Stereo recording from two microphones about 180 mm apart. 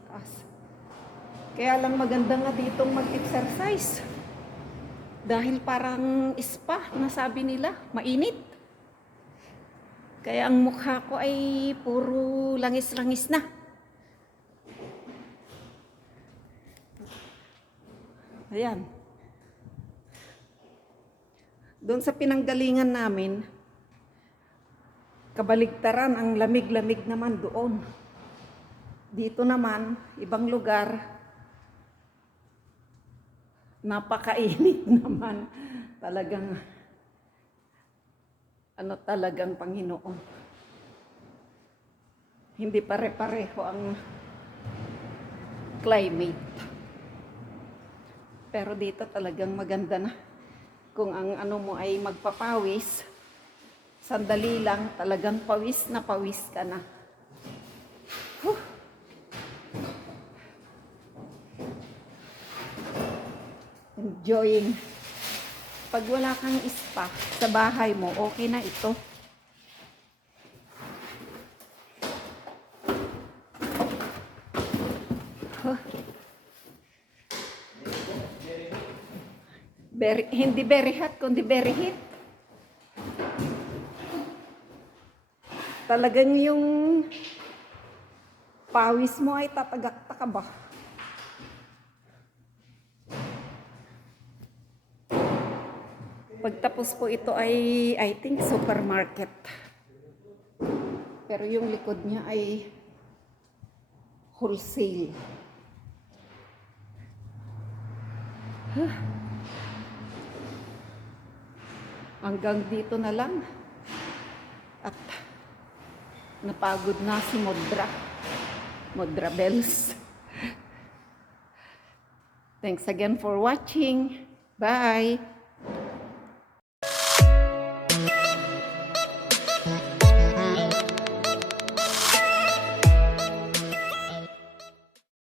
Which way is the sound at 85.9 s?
15° right (ahead or behind).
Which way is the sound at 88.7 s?
15° right (ahead or behind).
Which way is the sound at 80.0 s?
5° right (ahead or behind).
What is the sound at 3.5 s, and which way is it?
Speech, 5° left (ahead or behind).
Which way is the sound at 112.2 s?
5° right (ahead or behind).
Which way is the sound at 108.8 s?
5° left (ahead or behind).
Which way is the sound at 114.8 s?
5° right (ahead or behind).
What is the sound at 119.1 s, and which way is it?
Speech, 5° right (ahead or behind).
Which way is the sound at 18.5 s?
5° right (ahead or behind).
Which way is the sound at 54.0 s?
5° right (ahead or behind).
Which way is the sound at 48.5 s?
10° right (ahead or behind).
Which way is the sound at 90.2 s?
15° right (ahead or behind).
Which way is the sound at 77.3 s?
40° left (ahead or behind).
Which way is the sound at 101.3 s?
20° right (ahead or behind).